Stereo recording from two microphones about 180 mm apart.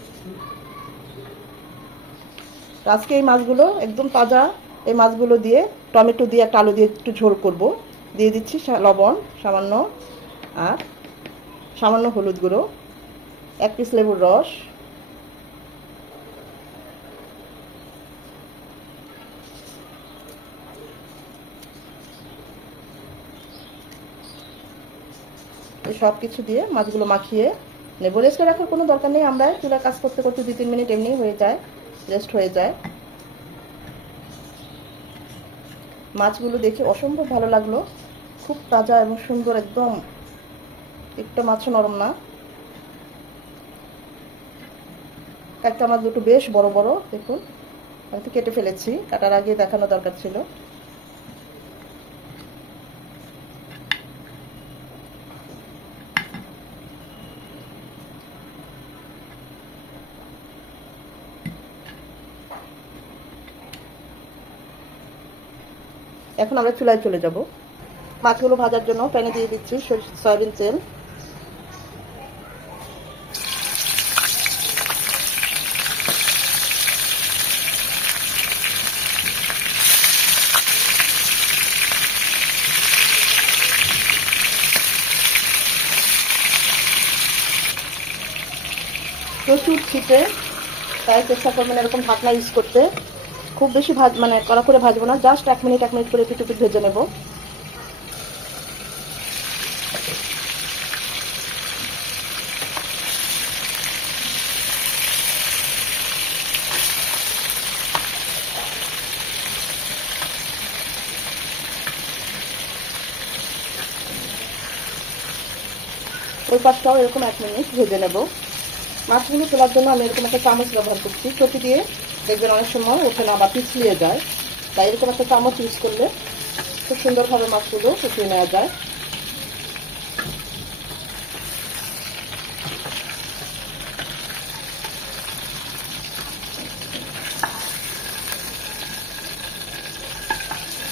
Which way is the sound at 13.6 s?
45° right (ahead or behind).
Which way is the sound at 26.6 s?
50° right (ahead or behind).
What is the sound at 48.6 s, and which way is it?
A woman's voice, 50° right (ahead or behind).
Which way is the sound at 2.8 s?
45° right (ahead or behind).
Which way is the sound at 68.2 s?
30° right (ahead or behind).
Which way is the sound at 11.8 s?
40° right (ahead or behind).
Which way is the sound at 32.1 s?
50° right (ahead or behind).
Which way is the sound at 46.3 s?
50° right (ahead or behind).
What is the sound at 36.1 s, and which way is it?
Speech, 50° right (ahead or behind).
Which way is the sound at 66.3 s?
25° right (ahead or behind).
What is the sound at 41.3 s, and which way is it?
Speech, 50° right (ahead or behind).